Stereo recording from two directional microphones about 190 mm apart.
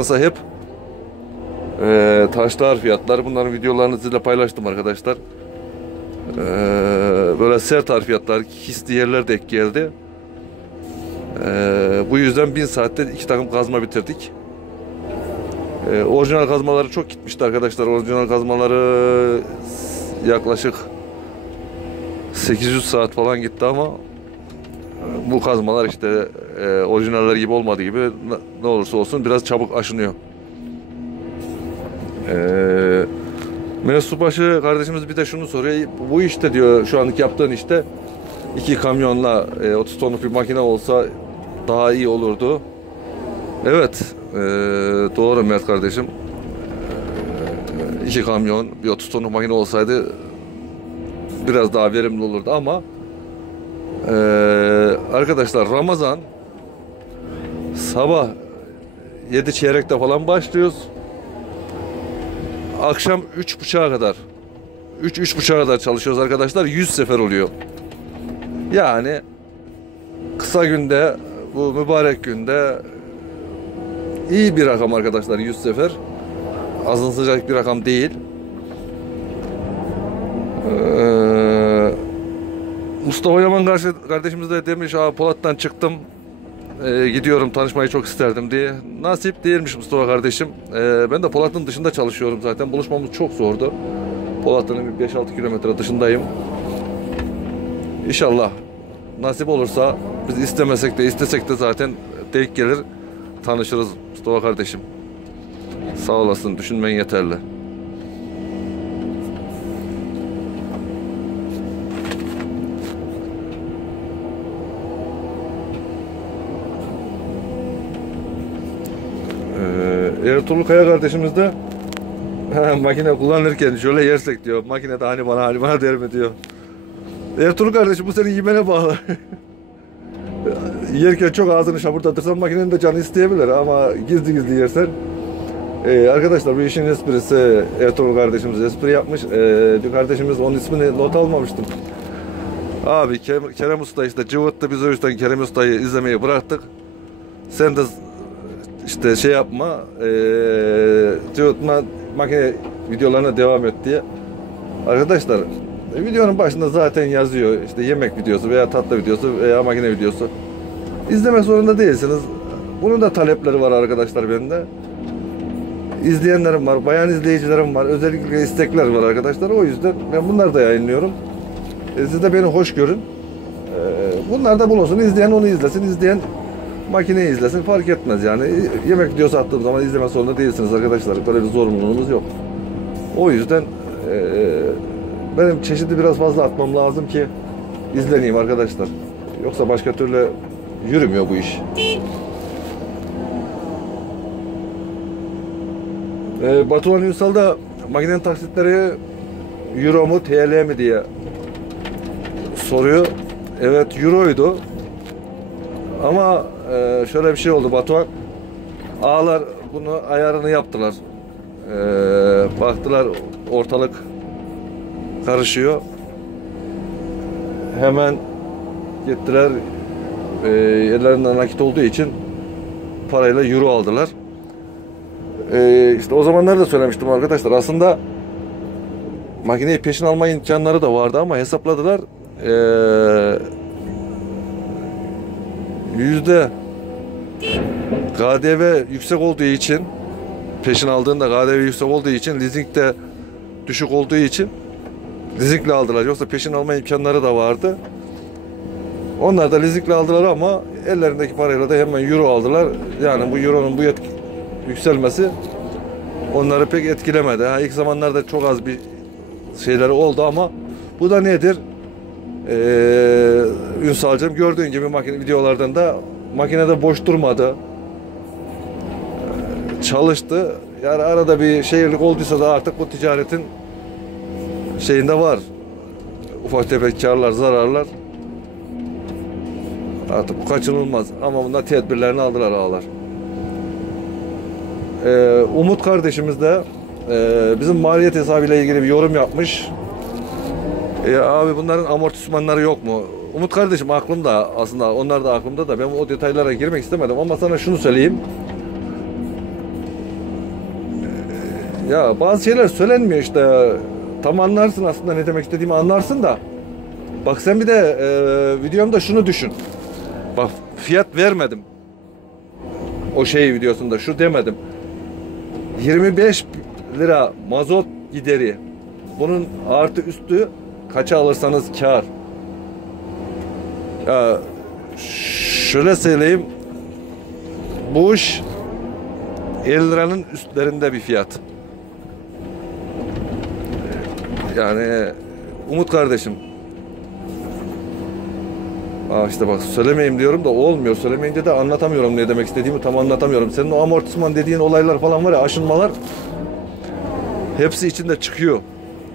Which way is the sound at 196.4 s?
50° right (ahead or behind).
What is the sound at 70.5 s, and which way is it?
Speech, 30° right (ahead or behind).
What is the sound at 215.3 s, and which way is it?
Speech, 50° right (ahead or behind).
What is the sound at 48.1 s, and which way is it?
Speech, 45° right (ahead or behind).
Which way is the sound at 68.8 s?
40° right (ahead or behind).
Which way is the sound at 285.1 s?
55° right (ahead or behind).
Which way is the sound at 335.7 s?
55° right (ahead or behind).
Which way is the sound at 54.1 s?
40° right (ahead or behind).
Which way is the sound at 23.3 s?
45° right (ahead or behind).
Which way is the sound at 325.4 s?
45° right (ahead or behind).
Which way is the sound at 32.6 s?
65° right (ahead or behind).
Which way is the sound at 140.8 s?
50° right (ahead or behind).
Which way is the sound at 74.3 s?
50° right (ahead or behind).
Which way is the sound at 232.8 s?
35° right (ahead or behind).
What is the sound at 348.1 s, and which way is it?
Speech, 55° right (ahead or behind).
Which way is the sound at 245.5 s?
40° right (ahead or behind).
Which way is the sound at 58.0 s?
35° right (ahead or behind).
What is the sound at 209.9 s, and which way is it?
Speech, 55° right (ahead or behind).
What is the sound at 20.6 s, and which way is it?
A man's voice, 45° right (ahead or behind).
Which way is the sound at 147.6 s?
55° right (ahead or behind).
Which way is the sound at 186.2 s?
50° right (ahead or behind).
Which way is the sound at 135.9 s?
45° right (ahead or behind).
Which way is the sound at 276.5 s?
50° right (ahead or behind).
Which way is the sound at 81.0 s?
70° right (ahead or behind).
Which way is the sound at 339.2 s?
50° right (ahead or behind).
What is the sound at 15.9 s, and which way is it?
Speech, 35° right (ahead or behind).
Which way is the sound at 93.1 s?
55° right (ahead or behind).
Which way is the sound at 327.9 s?
45° right (ahead or behind).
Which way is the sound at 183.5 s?
50° right (ahead or behind).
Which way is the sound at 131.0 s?
50° right (ahead or behind).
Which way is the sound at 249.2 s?
30° right (ahead or behind).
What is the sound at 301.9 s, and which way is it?
A man's voice, 50° right (ahead or behind).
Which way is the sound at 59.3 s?
40° right (ahead or behind).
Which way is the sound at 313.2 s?
55° right (ahead or behind).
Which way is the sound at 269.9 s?
40° right (ahead or behind).